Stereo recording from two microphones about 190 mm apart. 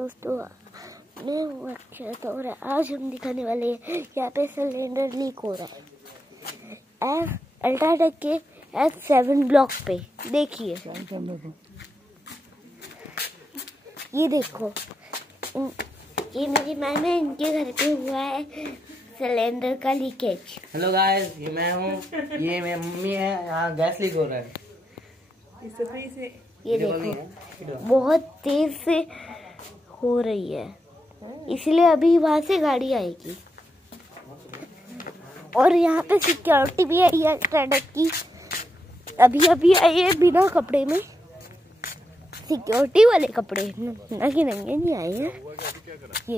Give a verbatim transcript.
दोस्तों मैं हूँ अक्षत और आज हम दिखाने वाले हैं यहाँ पे सिलेंडर लीक हो रहा है एफ अल्ट्राटेक के एफ सेवन ब्लॉक पे। देखिए ये देखो, ये मेरी मैम है, इनके घर पे हुआ है सिलेंडर का लीकेज। हेलो गाइस, ये मैं हूँ, ये मेरी मम्मी है, यहाँ गैस लीक हो रहा है। ये देखो बहुत तेज से हो रही है, इसलिए अभी वहां से गाड़ी आएगी। और यहाँ पे सिक्योरिटी भी आई है अल्ट्राटेक की, अभी अभी आई है बिना कपड़े में, सिक्योरिटी वाले कपड़े, ना कि नंगे नहीं आए हैं। ये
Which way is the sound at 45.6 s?
55° left (ahead or behind).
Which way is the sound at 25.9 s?
15° right (ahead or behind).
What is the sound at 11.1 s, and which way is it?
Speech, 25° right (ahead or behind).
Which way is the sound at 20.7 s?
55° right (ahead or behind).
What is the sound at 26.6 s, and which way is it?
A woman's voice, centre (ahead or behind).